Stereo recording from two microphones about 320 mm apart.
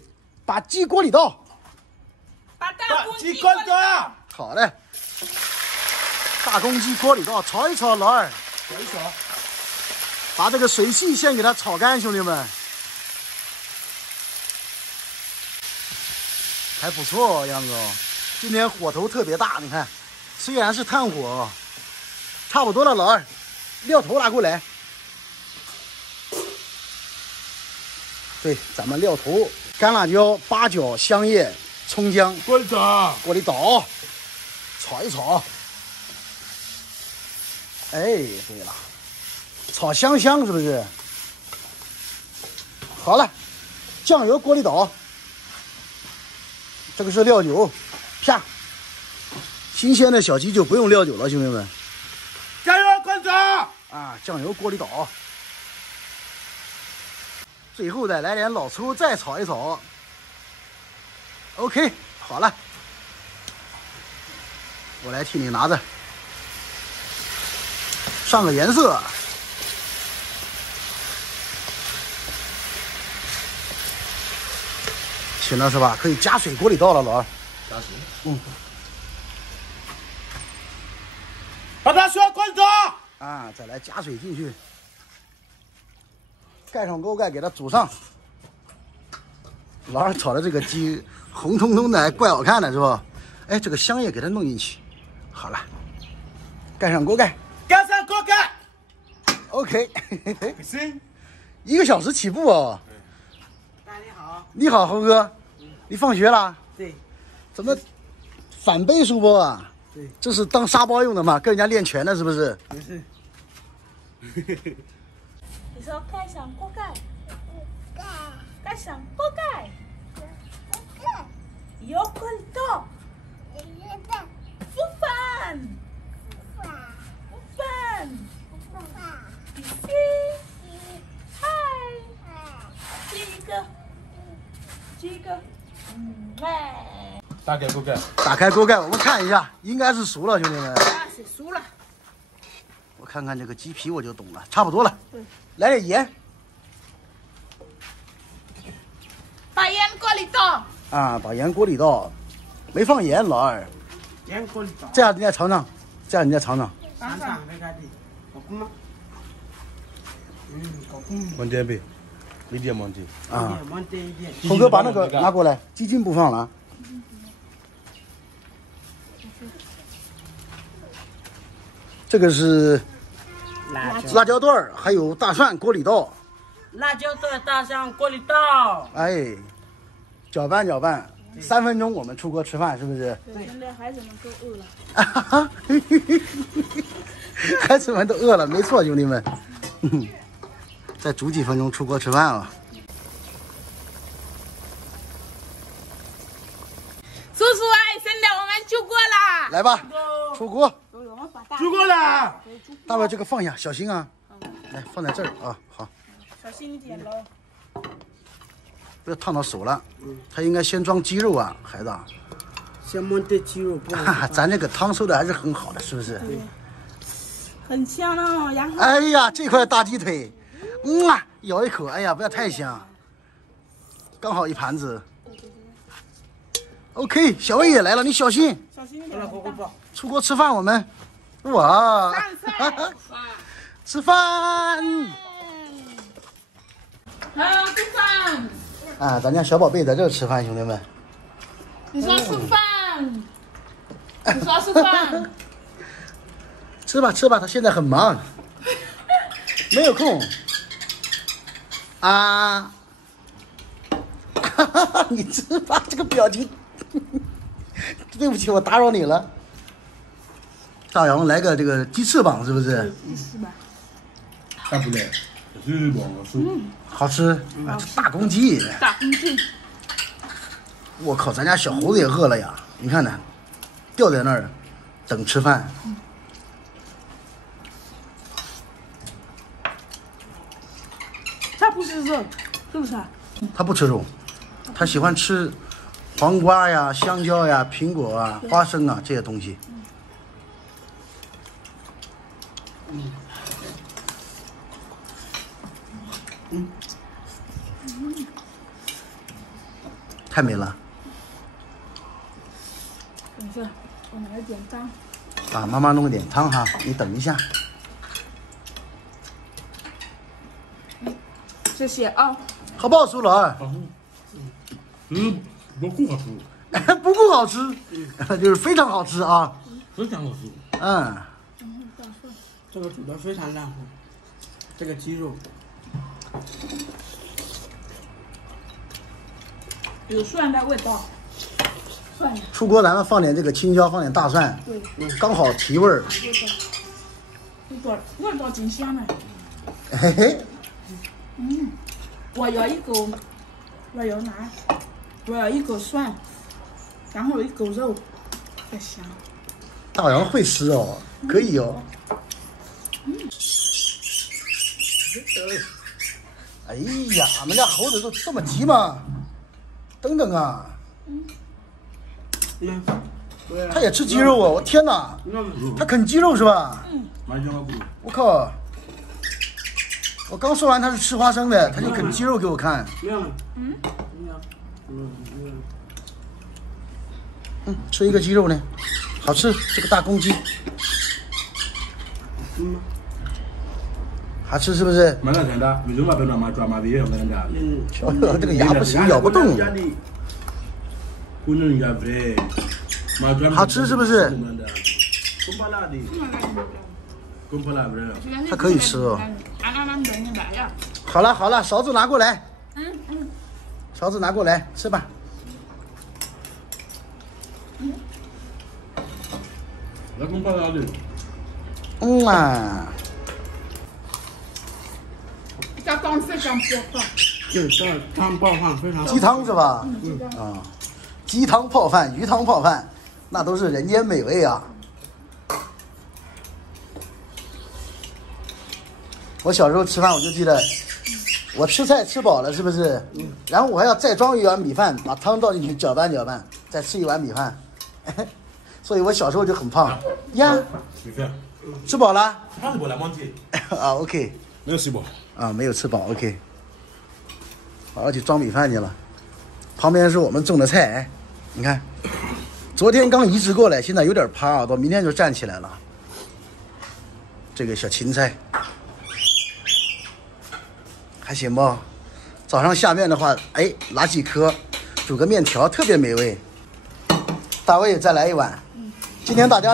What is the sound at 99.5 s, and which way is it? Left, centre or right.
Speech, centre.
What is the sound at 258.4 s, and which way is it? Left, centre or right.
Speech, centre.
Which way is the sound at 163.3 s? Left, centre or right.
Centre.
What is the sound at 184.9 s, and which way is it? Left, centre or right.
A man's voice, centre.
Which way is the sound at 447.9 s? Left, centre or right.
Centre.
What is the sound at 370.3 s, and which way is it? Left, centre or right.
A man's voice, centre.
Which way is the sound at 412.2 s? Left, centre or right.
Centre.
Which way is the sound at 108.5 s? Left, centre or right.
Centre.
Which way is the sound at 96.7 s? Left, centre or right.
Centre.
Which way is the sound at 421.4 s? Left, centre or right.
Centre.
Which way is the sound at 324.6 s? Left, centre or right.
Centre.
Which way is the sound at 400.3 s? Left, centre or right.
Right.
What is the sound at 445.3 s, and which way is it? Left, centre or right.
Speech, centre.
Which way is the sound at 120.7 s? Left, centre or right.
Centre.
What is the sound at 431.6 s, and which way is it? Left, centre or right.
Speech, centre.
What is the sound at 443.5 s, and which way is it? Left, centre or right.
A man's voice, centre.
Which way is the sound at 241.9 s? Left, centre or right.
Centre.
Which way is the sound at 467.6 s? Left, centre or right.
Centre.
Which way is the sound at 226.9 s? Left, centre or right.
Centre.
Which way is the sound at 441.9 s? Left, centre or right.
Centre.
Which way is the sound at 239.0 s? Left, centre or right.
Centre.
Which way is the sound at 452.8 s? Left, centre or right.
Centre.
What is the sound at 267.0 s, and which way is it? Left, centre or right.
Speech, centre.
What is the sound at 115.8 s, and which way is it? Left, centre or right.
Speech, centre.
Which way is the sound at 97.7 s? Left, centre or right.
Centre.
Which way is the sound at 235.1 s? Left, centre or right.
Centre.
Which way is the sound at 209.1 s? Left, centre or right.
Centre.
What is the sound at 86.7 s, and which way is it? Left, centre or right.
Speech, centre.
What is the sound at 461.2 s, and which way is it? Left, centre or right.
Speech, centre.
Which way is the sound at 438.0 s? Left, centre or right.
Centre.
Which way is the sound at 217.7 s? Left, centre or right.
Centre.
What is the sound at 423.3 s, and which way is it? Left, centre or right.
Speech, centre.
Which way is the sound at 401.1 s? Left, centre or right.
Centre.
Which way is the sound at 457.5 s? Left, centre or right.
Centre.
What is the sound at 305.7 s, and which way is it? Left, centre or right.
A man's voice, centre.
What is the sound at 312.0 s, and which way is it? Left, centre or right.
A man's voice, centre.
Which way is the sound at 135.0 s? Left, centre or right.
Centre.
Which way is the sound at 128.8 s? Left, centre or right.
Centre.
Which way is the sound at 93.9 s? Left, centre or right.
Centre.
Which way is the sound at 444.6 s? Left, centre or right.
Centre.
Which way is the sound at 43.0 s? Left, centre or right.
Centre.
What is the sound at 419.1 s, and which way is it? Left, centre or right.
Speech, centre.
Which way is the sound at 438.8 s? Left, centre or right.
Centre.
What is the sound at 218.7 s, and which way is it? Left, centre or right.
Speech, centre.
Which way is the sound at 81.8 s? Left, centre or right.
Centre.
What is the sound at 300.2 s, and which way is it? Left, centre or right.
Speech, centre.